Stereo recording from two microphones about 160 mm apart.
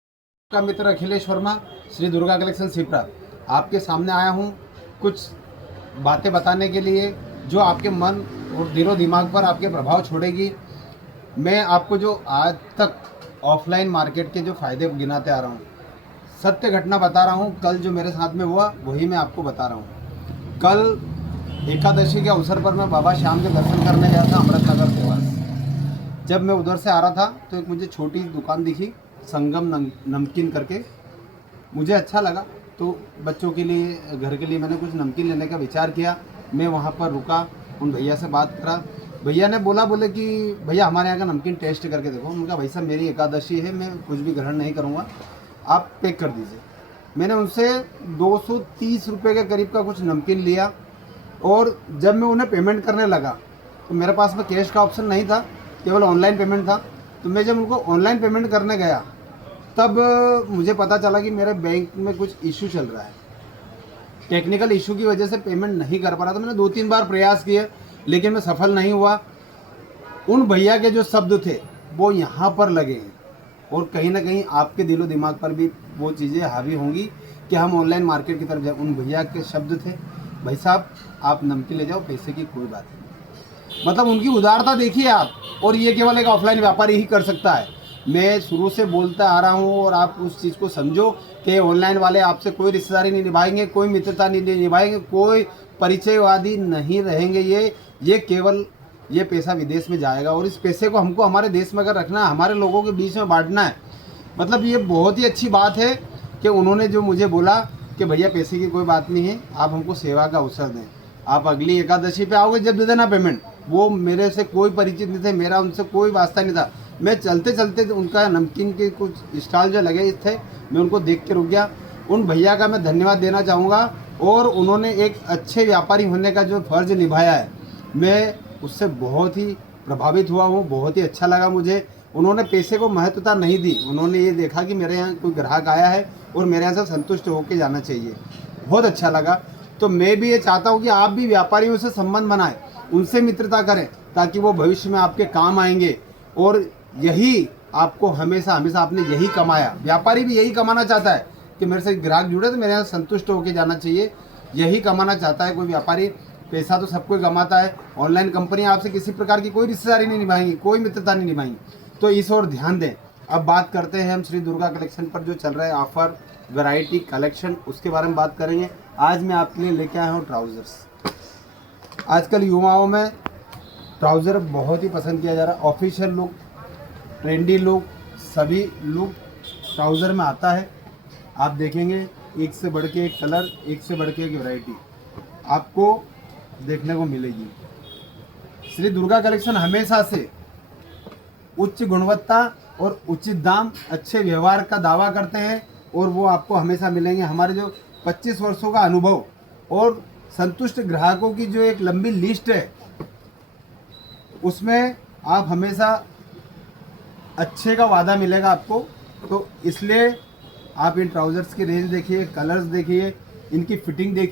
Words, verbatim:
का मित्र अखिलेश वर्मा, श्री दुर्गा कलेक्शन सिपरा, आपके सामने आया हूँ कुछ बातें बताने के लिए जो आपके मन और दिलो दिमाग पर आपके प्रभाव छोड़ेगी। मैं आपको जो आज तक ऑफलाइन मार्केट के जो फ़ायदे गिनाते आ रहा हूँ, सत्य घटना बता रहा हूँ। कल जो मेरे साथ में हुआ वही मैं आपको बता रहा हूँ। कल एकादशी के अवसर पर मैं बाबा श्याम के दर्शन करने गया था अमृतनगर के पास। जब मैं उधर से आ रहा था तो एक मुझे छोटी दुकान दिखी, संगम नमकीन करके। मुझे अच्छा लगा तो बच्चों के लिए, घर के लिए मैंने कुछ नमकीन लेने का विचार किया। मैं वहाँ पर रुका, उन भैया से बात करा। भैया ने बोला बोले कि भैया हमारे यहाँ का नमकीन टेस्ट करके देखो। उनका भाई साहब मेरी एकादशी है, मैं कुछ भी ग्रहण नहीं करूँगा, आप पैक कर दीजिए। मैंने उनसे दो सौ तीस रुपये के करीब का कुछ नमकीन लिया और जब मैं उन्हें पेमेंट करने लगा तो मेरे पास में कैश का ऑप्शन नहीं था, केवल ऑनलाइन पेमेंट था। तो मैं जब उनको ऑनलाइन पेमेंट करने गया तब मुझे पता चला कि मेरे बैंक में कुछ इशू चल रहा है, टेक्निकल इशू की वजह से पेमेंट नहीं कर पा रहा था। मैंने दो तीन बार प्रयास किए लेकिन मैं सफल नहीं हुआ। उन भैया के जो शब्द थे वो यहाँ पर लगे हैं और कहीं ना कहीं आपके दिलो दिमाग पर भी वो चीज़ें हावी होंगी कि हम ऑनलाइन मार्केट की तरफ जाए। उन भैया के शब्द थे, भाई साहब आप नमकीन ले जाओ, पैसे की कोई बात नहीं। मतलब उनकी उदारता देखिए आप, और ये केवल एक ऑफलाइन व्यापारी ही कर सकता है। मैं शुरू से बोलता आ रहा हूँ और आप उस चीज़ को समझो कि ऑनलाइन वाले आपसे कोई रिश्तेदारी नहीं निभाएंगे, कोई मित्रता नहीं निभाएंगे, कोई परिचयवादी नहीं रहेंगे। ये ये केवल ये पैसा विदेश में जाएगा और इस पैसे को हमको हमारे देश में अगर रखना है, हमारे लोगों के बीच में बांटना है। मतलब ये बहुत ही अच्छी बात है कि उन्होंने जो मुझे बोला कि भैया पैसे की कोई बात नहीं है, आप हमको सेवा का अवसर दें, आप अगली एकादशी पे आओगे जब दे देना पेमेंट। वो मेरे से कोई परिचित नहीं थे, मेरा उनसे कोई वास्ता नहीं था। मैं चलते चलते उनका नमकीन के कुछ स्टॉल जो लगे थे, मैं उनको देख के रुक गया। उन भैया का मैं धन्यवाद देना चाहूँगा और उन्होंने एक अच्छे व्यापारी होने का जो फर्ज निभाया है, मैं उससे बहुत ही प्रभावित हुआ हूँ, बहुत ही अच्छा लगा मुझे। उन्होंने पैसे को महत्वता नहीं दी, उन्होंने ये देखा कि मेरे यहाँ कोई ग्राहक आया है और मेरे यहाँ से संतुष्ट होकर जाना चाहिए। बहुत अच्छा लगा। तो मैं भी ये चाहता हूँ कि आप भी व्यापारियों से संबंध बनाएं, उनसे मित्रता करें ताकि वो भविष्य में आपके काम आएंगे। और यही आपको हमेशा हमेशा आपने यही कमाया, व्यापारी भी यही कमाना चाहता है कि मेरे से ग्राहक जुड़े तो मेरे यहाँ संतुष्ट होकर जाना चाहिए, यही कमाना चाहता है कोई व्यापारी। पैसा तो सब कोई कमाता है। ऑनलाइन कंपनियां आपसे किसी प्रकार की कोई रिश्तेदारी नहीं निभाएंगी, कोई मित्रता नहीं निभाएंगी, तो इस ओर ध्यान दें। अब बात करते हैं हम श्री दुर्गा कलेक्शन पर जो चल रहा है ऑफर, वैरायटी, कलेक्शन, उसके बारे में बात करेंगे। आज मैं आपके लिए लेके आया हूँ ट्राउज़र्स। आजकल युवाओं में ट्राउज़र बहुत ही पसंद किया जा रहा है। ऑफिशियल लुक, ट्रेंडी लुक, सभी लुक ट्राउज़र में आता है। आप देखेंगे एक से बढ़ के एक कलर, एक से बढ़ के एक वैरायटी आपको देखने को मिलेगी। श्री दुर्गा कलेक्शन हमेशा से उच्च गुणवत्ता और उचित दाम, अच्छे व्यवहार का दावा करते हैं और वो आपको हमेशा मिलेंगे। हमारे जो पच्चीस वर्षों का अनुभव और संतुष्ट ग्राहकों की जो एक लंबी लिस्ट है, उसमें आप हमेशा अच्छे का वादा मिलेगा आपको। तो इसलिए आप इन ट्राउज़र्स की रेंज देखिए, कलर्स देखिए, इनकी फिटिंग देखिए।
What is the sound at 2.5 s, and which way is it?
A man's voice, 35° left (ahead or behind).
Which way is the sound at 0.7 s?
35° left (ahead or behind).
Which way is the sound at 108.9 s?
25° left (ahead or behind).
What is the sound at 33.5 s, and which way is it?
A man's voice, 25° left (ahead or behind).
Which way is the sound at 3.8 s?
80° left.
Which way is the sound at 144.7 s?
30° left (ahead or behind).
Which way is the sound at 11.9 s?
25° left (ahead or behind).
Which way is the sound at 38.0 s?
25° left (ahead or behind).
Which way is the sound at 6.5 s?
30° left (ahead or behind).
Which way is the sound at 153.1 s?
25° left (ahead or behind).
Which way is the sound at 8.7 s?
25° left (ahead or behind).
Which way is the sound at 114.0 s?
25° left (ahead or behind).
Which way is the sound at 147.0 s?
25° left (ahead or behind).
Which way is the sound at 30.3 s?
20° left (ahead or behind).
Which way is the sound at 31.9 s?
25° left (ahead or behind).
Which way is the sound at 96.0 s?
25° left (ahead or behind).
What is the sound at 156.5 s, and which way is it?
Speech, 30° left (ahead or behind).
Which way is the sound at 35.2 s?
25° left (ahead or behind).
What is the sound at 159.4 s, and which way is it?
Speech, 25° left (ahead or behind).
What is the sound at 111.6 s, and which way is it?
Speech, 20° left (ahead or behind).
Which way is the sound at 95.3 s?
25° left (ahead or behind).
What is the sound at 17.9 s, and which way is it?
A man's voice, 30° left (ahead or behind).